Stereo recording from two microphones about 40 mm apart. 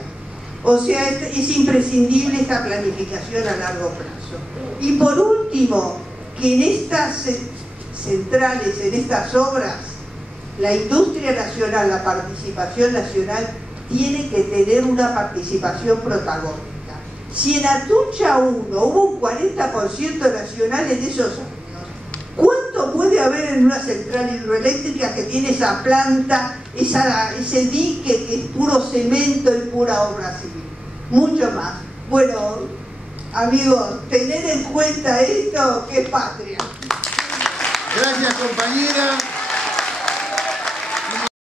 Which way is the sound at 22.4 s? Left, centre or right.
Right.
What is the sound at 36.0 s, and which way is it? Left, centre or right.
A woman's voice, centre.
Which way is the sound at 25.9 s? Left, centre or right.
Right.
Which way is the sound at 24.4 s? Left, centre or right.
Right.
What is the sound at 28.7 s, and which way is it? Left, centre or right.
A woman's voice, centre.